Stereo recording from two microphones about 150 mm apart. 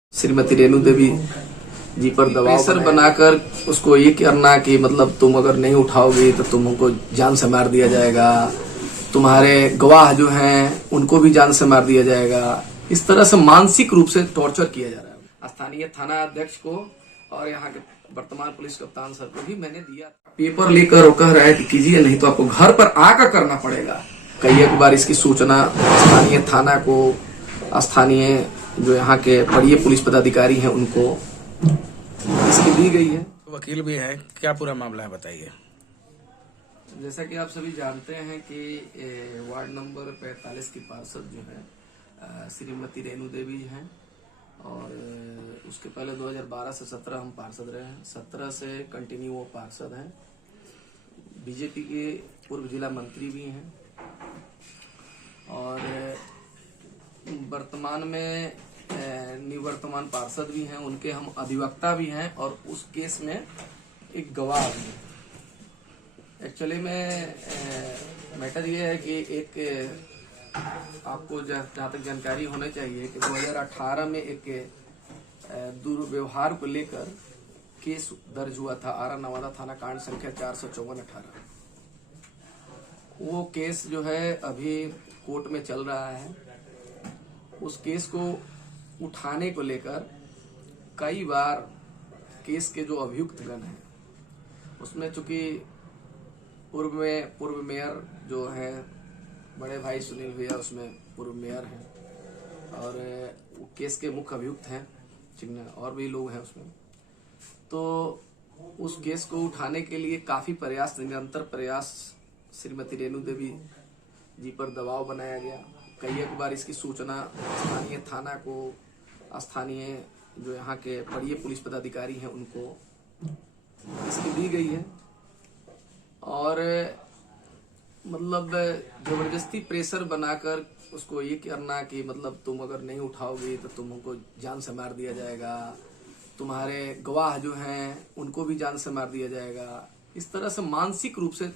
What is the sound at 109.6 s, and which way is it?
Speech, centre (ahead or behind).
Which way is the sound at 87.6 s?
5° left (ahead or behind).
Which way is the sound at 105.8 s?
Centre (ahead or behind).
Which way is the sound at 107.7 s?
5° left (ahead or behind).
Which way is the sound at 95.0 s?
5° left (ahead or behind).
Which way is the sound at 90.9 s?
Centre (ahead or behind).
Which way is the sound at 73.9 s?
10° left (ahead or behind).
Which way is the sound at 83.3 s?
5° left (ahead or behind).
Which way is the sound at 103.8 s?
5° left (ahead or behind).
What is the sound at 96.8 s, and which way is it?
Speech, 5° left (ahead or behind).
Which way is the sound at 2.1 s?
5° left (ahead or behind).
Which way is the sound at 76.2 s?
10° left (ahead or behind).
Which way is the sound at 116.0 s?
Centre (ahead or behind).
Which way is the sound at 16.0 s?
40° left (ahead or behind).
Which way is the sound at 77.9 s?
5° left (ahead or behind).